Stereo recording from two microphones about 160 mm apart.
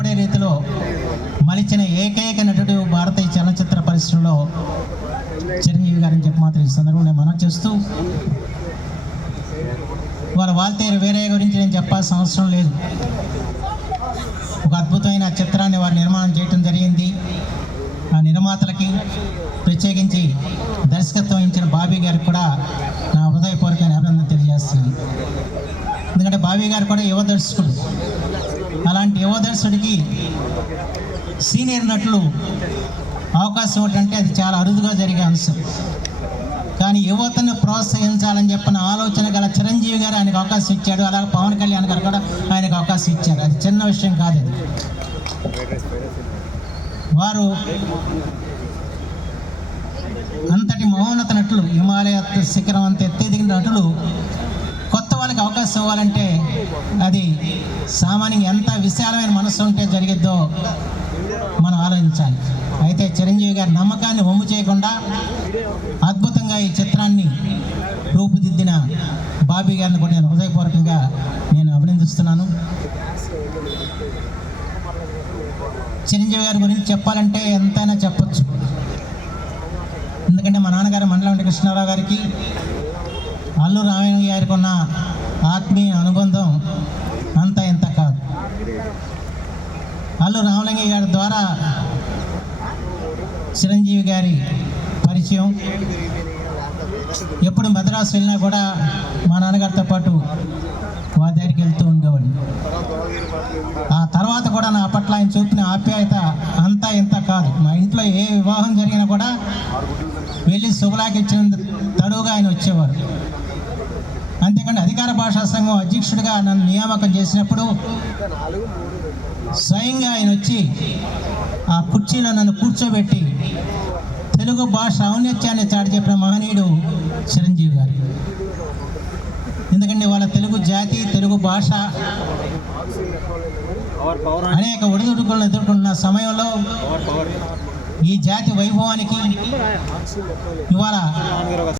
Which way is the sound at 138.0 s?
25° left (ahead or behind).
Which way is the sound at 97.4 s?
25° left (ahead or behind).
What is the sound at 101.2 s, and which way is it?
A man's voice, 25° left (ahead or behind).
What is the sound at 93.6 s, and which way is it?
A man's voice, 25° left (ahead or behind).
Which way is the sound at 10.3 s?
30° left (ahead or behind).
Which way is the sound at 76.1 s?
30° left (ahead or behind).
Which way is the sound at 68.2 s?
30° left (ahead or behind).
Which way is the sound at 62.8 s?
30° left (ahead or behind).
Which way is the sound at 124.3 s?
30° left (ahead or behind).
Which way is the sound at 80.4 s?
30° left (ahead or behind).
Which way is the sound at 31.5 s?
30° left (ahead or behind).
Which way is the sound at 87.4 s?
25° left (ahead or behind).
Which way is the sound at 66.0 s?
30° left (ahead or behind).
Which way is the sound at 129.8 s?
30° left (ahead or behind).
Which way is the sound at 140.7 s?
25° left (ahead or behind).